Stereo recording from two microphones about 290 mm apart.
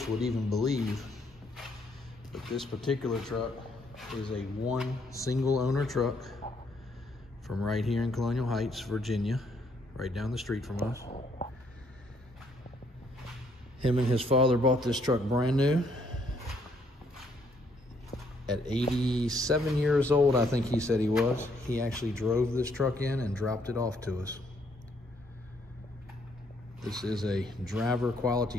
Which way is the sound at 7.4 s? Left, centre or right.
Centre.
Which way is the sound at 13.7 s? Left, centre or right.
Centre.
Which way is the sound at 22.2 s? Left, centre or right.
Centre.